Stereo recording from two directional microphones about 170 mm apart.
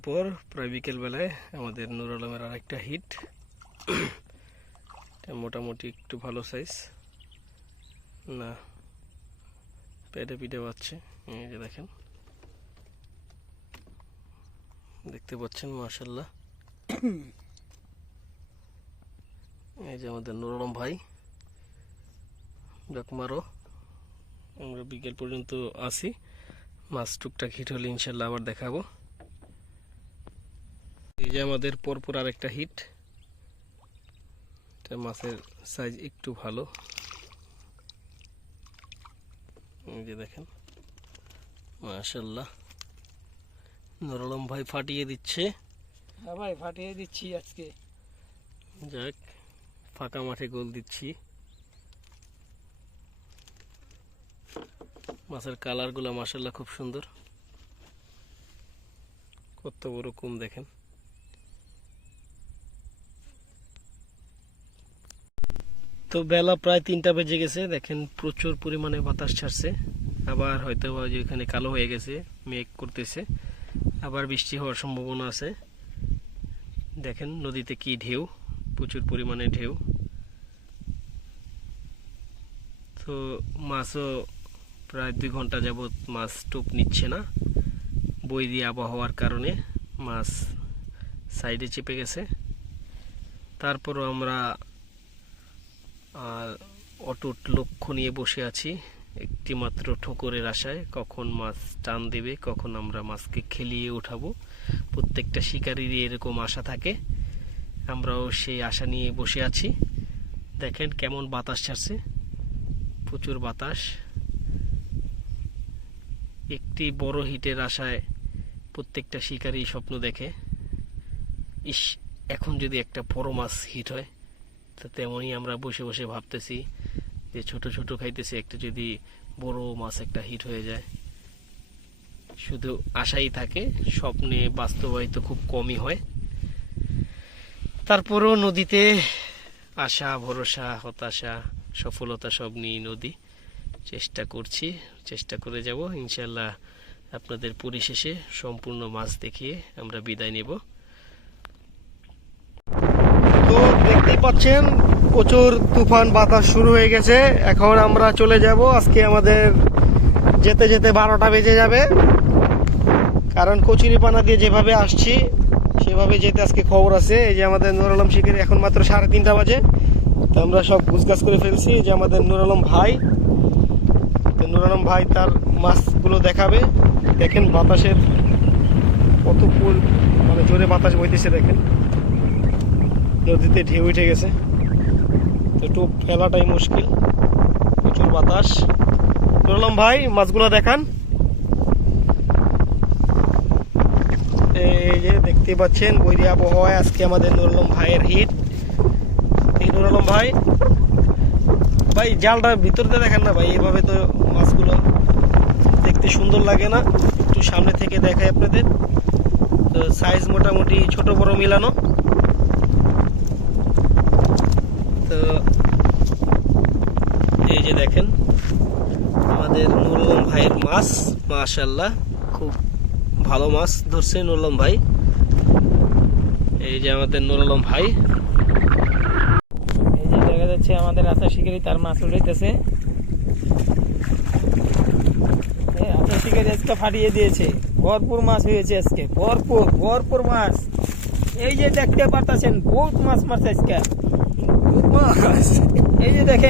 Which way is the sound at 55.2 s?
Centre (ahead or behind).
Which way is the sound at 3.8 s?
20° right (ahead or behind).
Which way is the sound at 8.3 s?
15° right (ahead or behind).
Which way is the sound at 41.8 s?
Centre (ahead or behind).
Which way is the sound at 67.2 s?
20° right (ahead or behind).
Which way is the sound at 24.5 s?
30° right (ahead or behind).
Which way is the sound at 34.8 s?
20° right (ahead or behind).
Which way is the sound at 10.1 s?
15° right (ahead or behind).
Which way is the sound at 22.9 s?
5° right (ahead or behind).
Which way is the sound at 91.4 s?
15° right (ahead or behind).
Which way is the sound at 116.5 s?
20° right (ahead or behind).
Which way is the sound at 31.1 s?
Centre (ahead or behind).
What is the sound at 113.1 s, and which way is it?
Speech, 20° right (ahead or behind).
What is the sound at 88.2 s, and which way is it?
Speech, 10° right (ahead or behind).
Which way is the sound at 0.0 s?
15° right (ahead or behind).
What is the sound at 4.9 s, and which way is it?
Speech, 20° right (ahead or behind).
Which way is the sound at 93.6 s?
15° right (ahead or behind).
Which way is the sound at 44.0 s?
Centre (ahead or behind).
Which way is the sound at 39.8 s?
10° right (ahead or behind).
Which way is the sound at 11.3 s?
5° right (ahead or behind).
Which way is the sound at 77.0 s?
15° right (ahead or behind).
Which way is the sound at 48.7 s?
5° right (ahead or behind).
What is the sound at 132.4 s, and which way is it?
Speech, 25° right (ahead or behind).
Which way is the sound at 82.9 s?
10° right (ahead or behind).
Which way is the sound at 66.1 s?
20° right (ahead or behind).